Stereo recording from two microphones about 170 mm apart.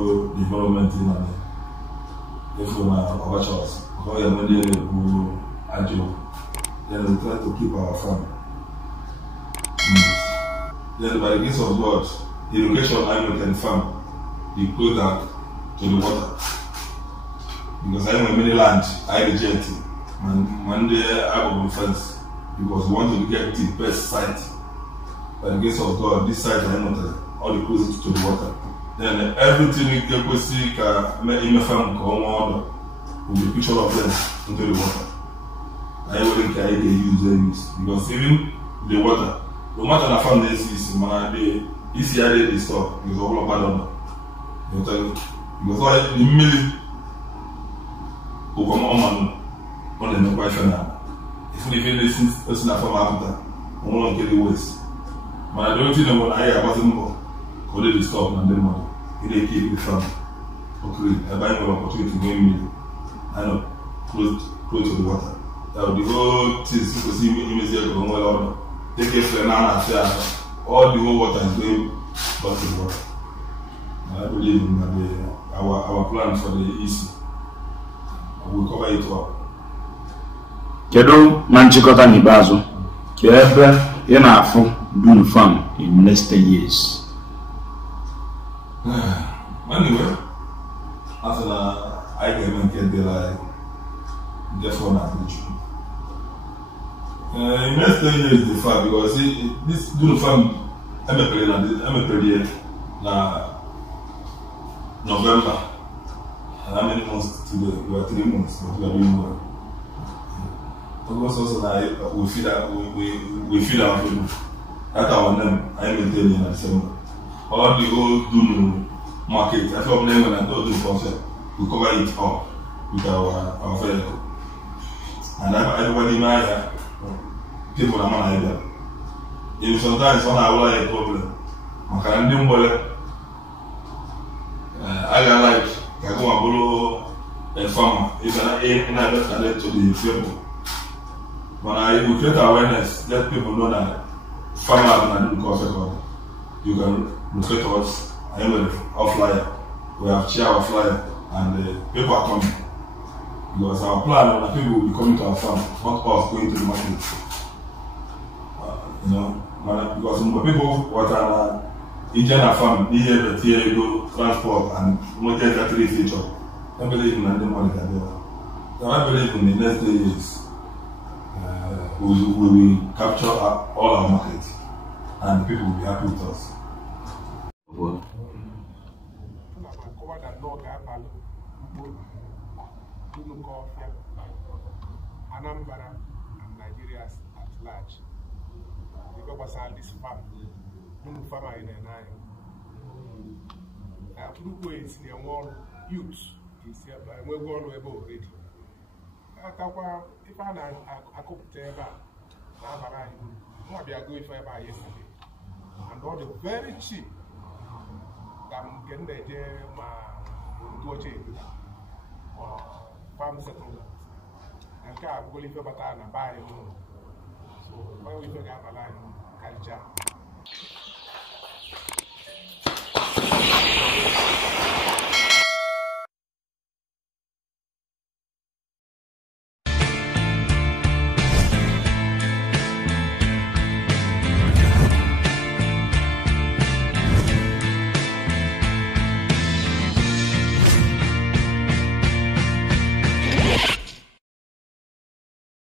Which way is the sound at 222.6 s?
30° left (ahead or behind).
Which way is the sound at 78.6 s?
10° right (ahead or behind).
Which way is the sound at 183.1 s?
10° right (ahead or behind).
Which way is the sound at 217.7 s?
10° right (ahead or behind).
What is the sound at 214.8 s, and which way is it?
A man's voice, 10° right (ahead or behind).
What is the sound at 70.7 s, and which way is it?
A man's voice, 15° right (ahead or behind).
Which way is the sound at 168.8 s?
10° right (ahead or behind).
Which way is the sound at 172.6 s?
10° right (ahead or behind).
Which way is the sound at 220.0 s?
Centre (ahead or behind).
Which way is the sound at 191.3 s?
10° right (ahead or behind).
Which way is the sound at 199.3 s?
10° right (ahead or behind).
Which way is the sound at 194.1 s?
10° right (ahead or behind).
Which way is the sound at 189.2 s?
15° right (ahead or behind).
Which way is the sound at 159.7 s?
10° right (ahead or behind).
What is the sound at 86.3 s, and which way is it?
A man's voice, centre (ahead or behind).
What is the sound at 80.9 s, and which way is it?
A man's voice, 10° right (ahead or behind).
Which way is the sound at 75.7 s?
10° right (ahead or behind).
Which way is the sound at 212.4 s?
10° right (ahead or behind).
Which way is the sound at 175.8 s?
10° right (ahead or behind).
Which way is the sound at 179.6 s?
10° right (ahead or behind).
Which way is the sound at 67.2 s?
15° right (ahead or behind).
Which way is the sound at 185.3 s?
15° right (ahead or behind).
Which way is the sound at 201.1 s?
10° right (ahead or behind).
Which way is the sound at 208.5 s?
10° right (ahead or behind).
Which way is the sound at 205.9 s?
10° right (ahead or behind).